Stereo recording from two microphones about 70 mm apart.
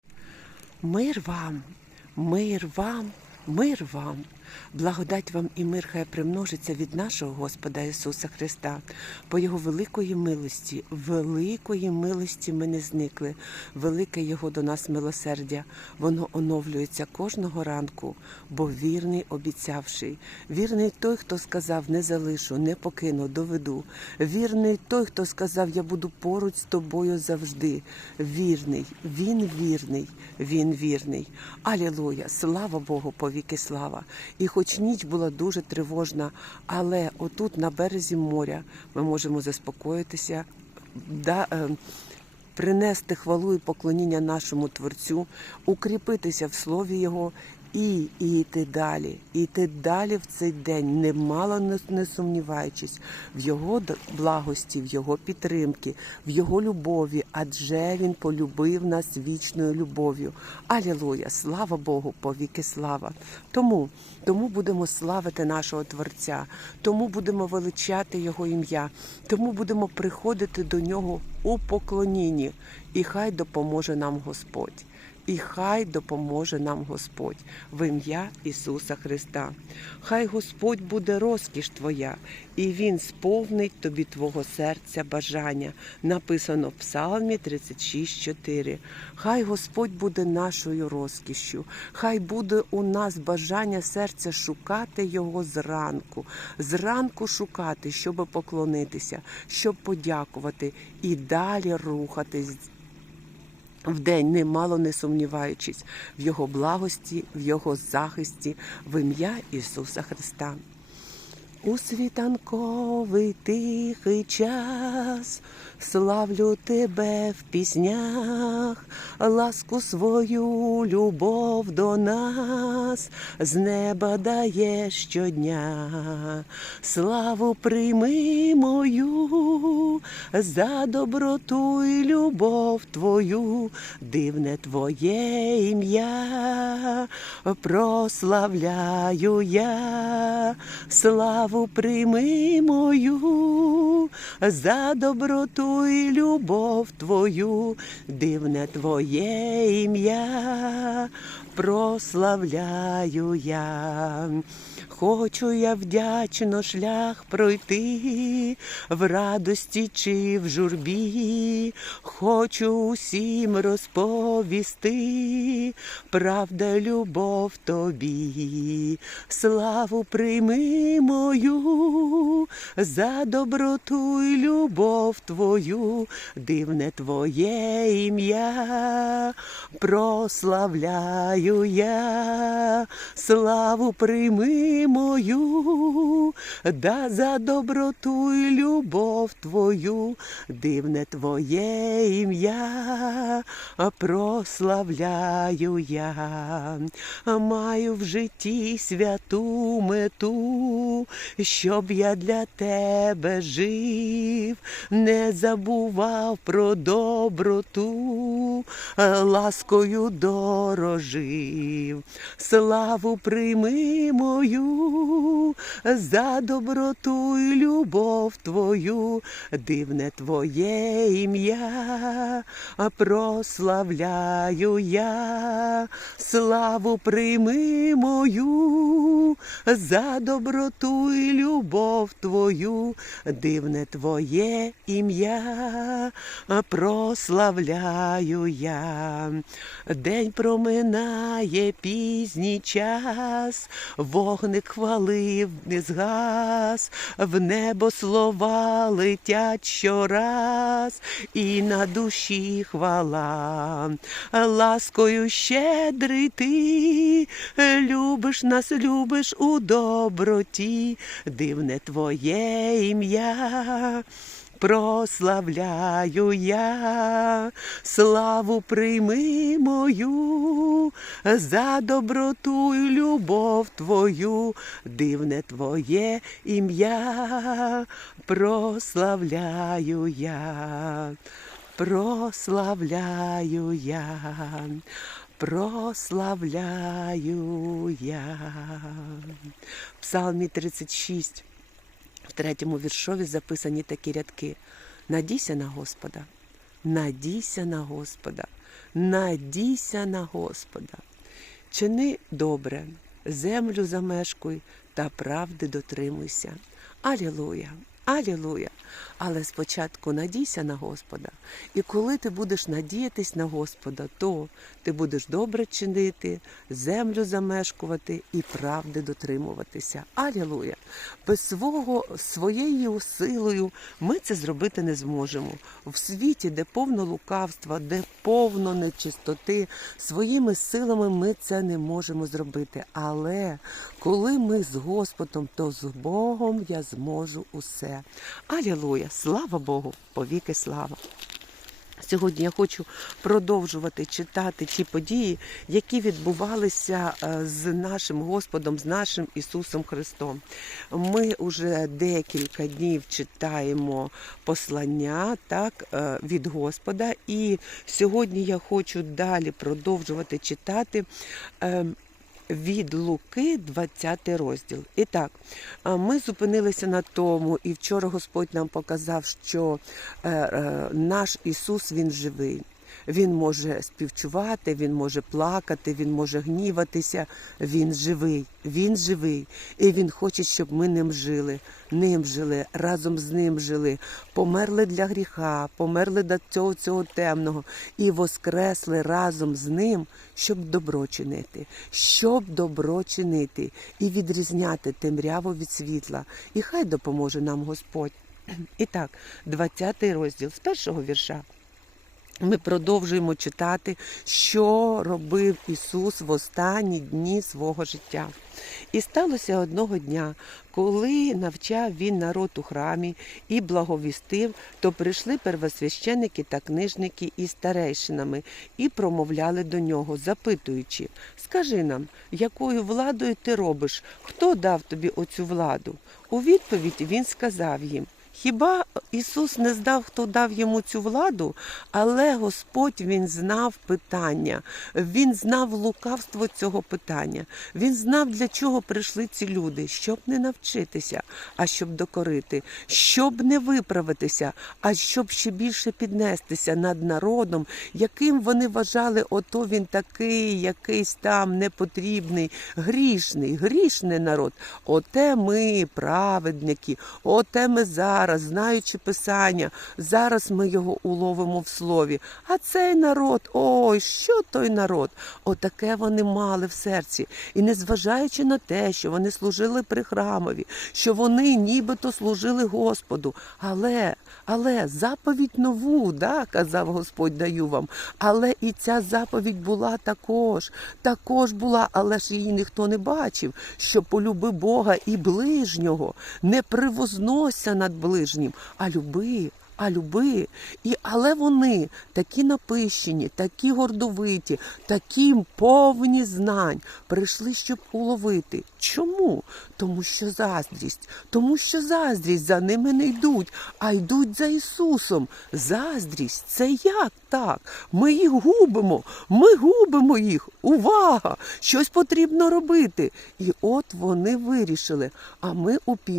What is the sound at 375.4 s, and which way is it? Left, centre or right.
Speech, right.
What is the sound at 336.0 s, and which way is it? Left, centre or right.
Speech, right.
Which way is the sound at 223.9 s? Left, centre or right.
Right.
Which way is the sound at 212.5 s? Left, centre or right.
Right.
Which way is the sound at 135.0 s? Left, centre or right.
Right.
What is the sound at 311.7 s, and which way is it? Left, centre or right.
Speech, right.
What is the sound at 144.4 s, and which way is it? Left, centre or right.
Speech, centre.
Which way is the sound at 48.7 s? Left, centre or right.
Right.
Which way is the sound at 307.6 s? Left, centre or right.
Centre.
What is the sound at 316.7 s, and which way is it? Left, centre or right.
Speech, right.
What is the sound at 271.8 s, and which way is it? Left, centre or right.
Speech, right.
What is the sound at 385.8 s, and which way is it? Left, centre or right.
Speech, right.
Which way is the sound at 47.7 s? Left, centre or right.
Right.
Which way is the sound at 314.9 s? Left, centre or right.
Right.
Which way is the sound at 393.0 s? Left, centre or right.
Right.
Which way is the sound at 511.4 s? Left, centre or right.
Right.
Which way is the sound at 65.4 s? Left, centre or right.
Right.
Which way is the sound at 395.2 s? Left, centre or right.
Right.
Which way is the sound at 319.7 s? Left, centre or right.
Right.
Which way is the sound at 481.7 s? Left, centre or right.
Right.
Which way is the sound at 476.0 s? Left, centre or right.
Right.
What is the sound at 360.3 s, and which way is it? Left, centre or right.
Speech, centre.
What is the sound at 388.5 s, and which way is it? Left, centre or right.
Speech, right.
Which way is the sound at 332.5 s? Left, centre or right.
Right.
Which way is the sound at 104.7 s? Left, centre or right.
Right.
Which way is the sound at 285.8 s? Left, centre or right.
Right.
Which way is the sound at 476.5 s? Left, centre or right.
Right.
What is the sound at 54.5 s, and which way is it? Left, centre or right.
Speech, right.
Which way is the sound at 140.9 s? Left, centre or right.
Right.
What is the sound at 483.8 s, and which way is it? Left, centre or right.
Speech, right.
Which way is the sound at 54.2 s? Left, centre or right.
Right.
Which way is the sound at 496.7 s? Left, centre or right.
Right.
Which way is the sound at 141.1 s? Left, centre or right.
Right.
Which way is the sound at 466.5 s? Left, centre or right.
Right.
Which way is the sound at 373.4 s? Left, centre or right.
Right.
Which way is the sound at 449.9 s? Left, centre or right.
Right.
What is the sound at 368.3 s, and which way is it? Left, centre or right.
Speech, right.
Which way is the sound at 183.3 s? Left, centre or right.
Right.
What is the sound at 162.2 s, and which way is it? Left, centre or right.
Speech, right.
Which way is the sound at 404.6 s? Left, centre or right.
Right.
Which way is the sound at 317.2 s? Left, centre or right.
Right.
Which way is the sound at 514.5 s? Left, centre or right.
Right.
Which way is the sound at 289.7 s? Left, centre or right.
Centre.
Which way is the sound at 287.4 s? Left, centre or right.
Centre.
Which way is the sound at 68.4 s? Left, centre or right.
Right.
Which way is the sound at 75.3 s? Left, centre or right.
Right.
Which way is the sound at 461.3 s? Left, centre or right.
Right.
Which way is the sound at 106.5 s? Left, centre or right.
Right.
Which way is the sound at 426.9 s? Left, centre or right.
Centre.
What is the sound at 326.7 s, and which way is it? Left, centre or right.
Speech, right.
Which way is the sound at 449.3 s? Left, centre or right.
Right.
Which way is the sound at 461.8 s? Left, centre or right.
Right.